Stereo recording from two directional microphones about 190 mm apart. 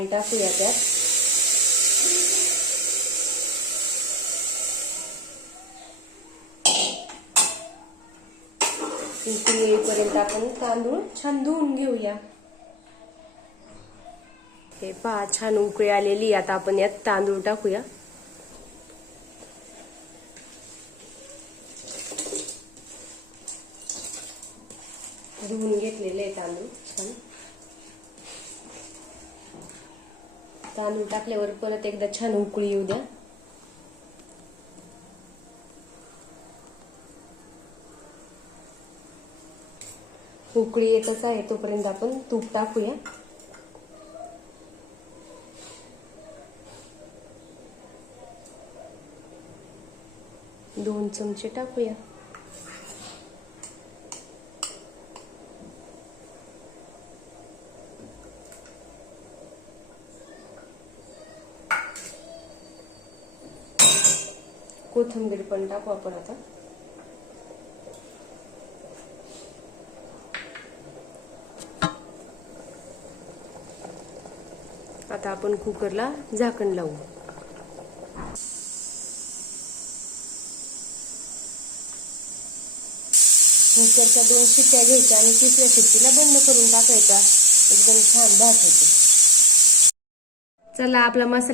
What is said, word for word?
टाकूया त्यात. उकळी येईपर्यंत आपण तांदूळ छान धुवून घेऊया. हे पहा छान उकळी आलेली. आता आपण यात तांदूळ टाकूया. धुवून घेतलेले तांदूळ छान. तांदूळ टाकल्यावर परत एकदा छान उकळी येऊ द्या. उकळी येतच आहे तोपर्यंत आपण तूप टाकूया. दोन चमचे टाकूया. कोथिंबीर पण टाकू आपण आता. आता आपण कुकरला झाकण लावू. कुकरच्या दोन शिट्ट्या घ्यायच्या आणि तिसऱ्या शिट्टीला बंद करून टाकायचा. एकदम छान भात होतो. चला आपला मसाला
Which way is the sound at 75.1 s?
5° left (ahead or behind).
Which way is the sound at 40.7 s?
20° right (ahead or behind).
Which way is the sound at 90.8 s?
15° left (ahead or behind).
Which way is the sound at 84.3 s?
20° right (ahead or behind).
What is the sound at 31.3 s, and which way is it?
A woman's voice, 30° right (ahead or behind).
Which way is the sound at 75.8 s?
5° left (ahead or behind).